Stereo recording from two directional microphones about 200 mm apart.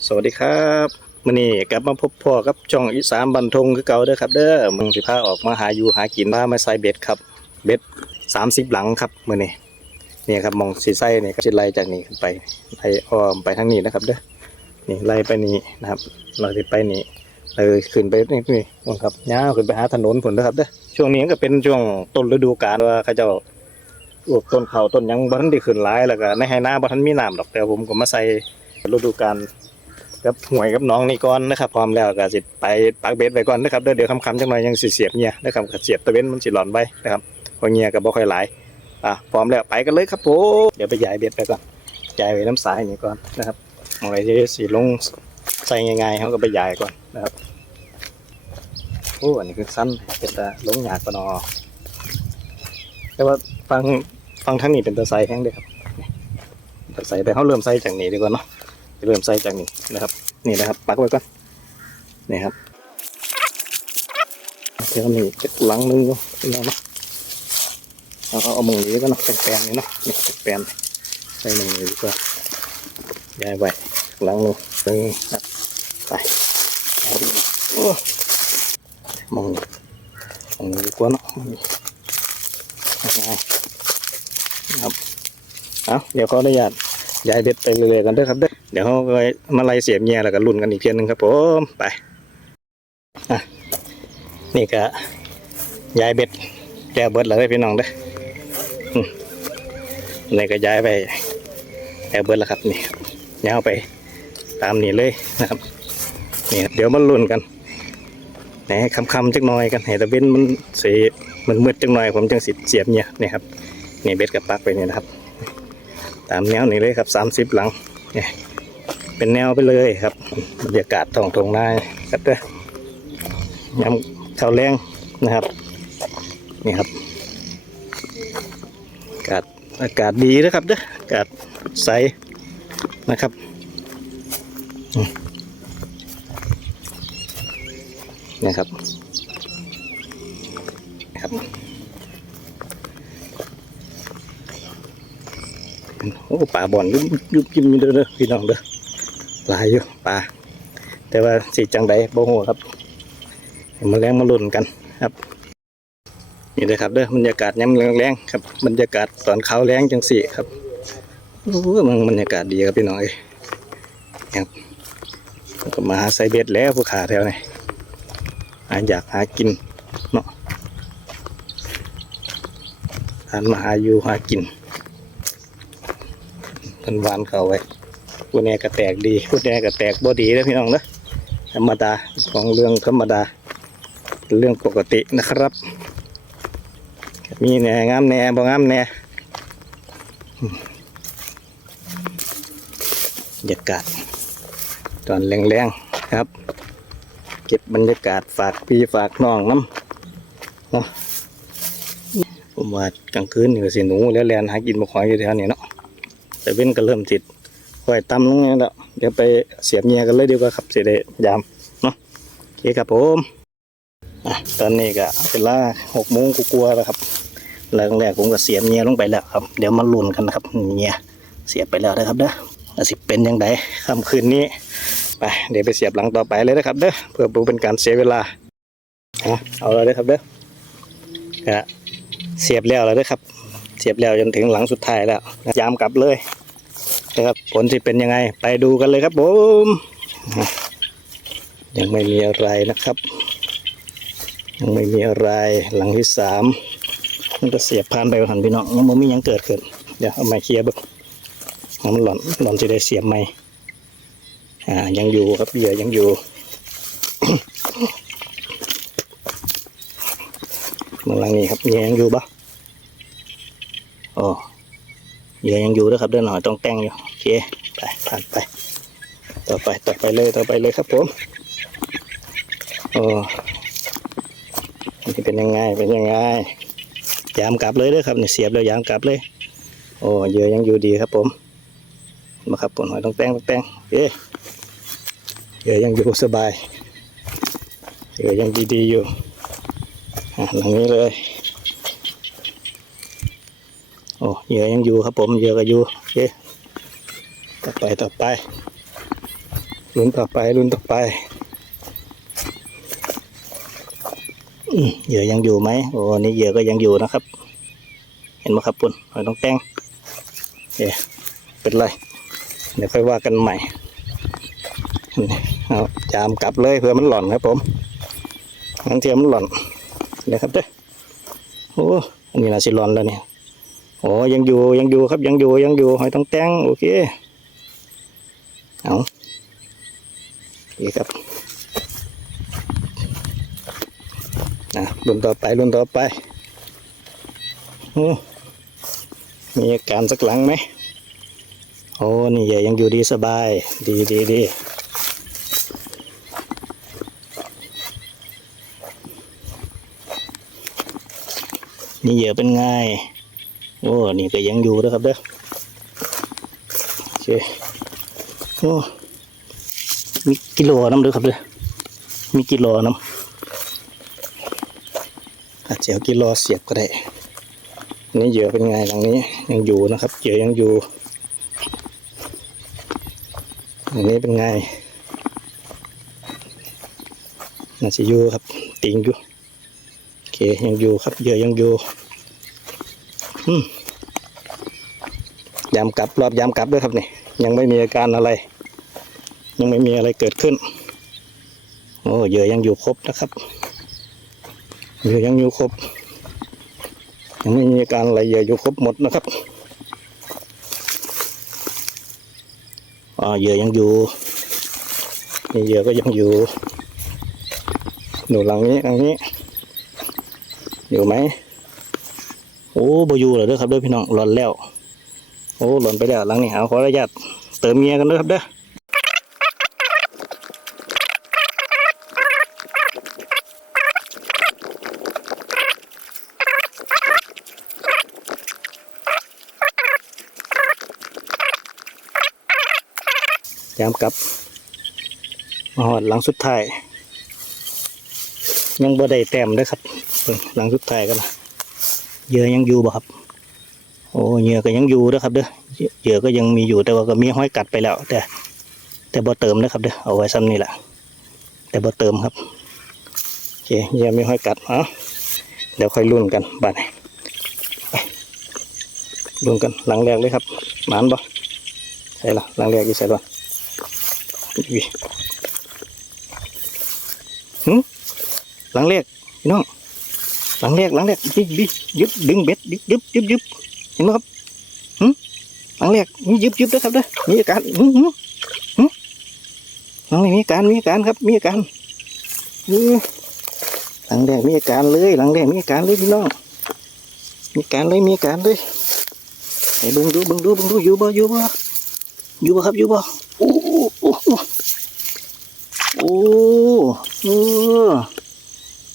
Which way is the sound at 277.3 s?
35° right (ahead or behind).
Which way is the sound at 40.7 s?
10° right (ahead or behind).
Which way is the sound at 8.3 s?
10° left (ahead or behind).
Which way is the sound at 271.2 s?
50° right (ahead or behind).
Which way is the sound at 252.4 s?
45° right (ahead or behind).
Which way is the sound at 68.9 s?
20° left (ahead or behind).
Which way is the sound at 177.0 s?
10° left (ahead or behind).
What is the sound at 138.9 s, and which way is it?
Bird, 45° right (ahead or behind).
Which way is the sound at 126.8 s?
50° right (ahead or behind).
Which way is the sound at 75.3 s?
25° left (ahead or behind).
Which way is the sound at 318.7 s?
20° right (ahead or behind).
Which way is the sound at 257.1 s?
30° right (ahead or behind).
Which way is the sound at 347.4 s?
Centre (ahead or behind).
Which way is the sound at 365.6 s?
20° right (ahead or behind).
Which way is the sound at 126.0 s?
10° left (ahead or behind).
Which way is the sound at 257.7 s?
15° right (ahead or behind).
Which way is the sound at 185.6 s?
10° left (ahead or behind).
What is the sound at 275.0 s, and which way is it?
Speech, 15° right (ahead or behind).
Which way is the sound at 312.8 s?
10° right (ahead or behind).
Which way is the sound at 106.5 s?
5° left (ahead or behind).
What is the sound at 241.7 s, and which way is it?
Speech, 10° right (ahead or behind).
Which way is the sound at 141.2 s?
5° left (ahead or behind).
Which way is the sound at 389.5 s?
30° right (ahead or behind).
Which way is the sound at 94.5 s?
Centre (ahead or behind).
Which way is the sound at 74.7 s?
10° left (ahead or behind).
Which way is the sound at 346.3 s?
Centre (ahead or behind).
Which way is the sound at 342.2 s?
25° right (ahead or behind).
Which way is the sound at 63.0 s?
Centre (ahead or behind).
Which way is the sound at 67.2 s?
25° left (ahead or behind).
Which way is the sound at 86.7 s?
10° left (ahead or behind).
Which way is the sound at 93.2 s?
Centre (ahead or behind).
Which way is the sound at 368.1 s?
20° right (ahead or behind).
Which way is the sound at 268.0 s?
20° right (ahead or behind).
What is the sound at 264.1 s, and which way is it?
Speech, 5° right (ahead or behind).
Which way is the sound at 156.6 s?
5° left (ahead or behind).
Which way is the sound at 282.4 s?
10° right (ahead or behind).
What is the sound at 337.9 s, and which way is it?
Speech, 30° right (ahead or behind).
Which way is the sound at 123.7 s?
15° left (ahead or behind).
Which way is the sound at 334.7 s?
15° right (ahead or behind).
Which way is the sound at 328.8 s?
15° right (ahead or behind).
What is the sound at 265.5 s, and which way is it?
Speech, 5° right (ahead or behind).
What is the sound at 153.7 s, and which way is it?
Speech, 10° left (ahead or behind).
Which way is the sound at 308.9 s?
5° right (ahead or behind).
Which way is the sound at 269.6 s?
20° right (ahead or behind).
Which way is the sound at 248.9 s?
50° right (ahead or behind).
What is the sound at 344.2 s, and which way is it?
Speech, 25° right (ahead or behind).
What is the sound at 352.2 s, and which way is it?
Speech, 30° right (ahead or behind).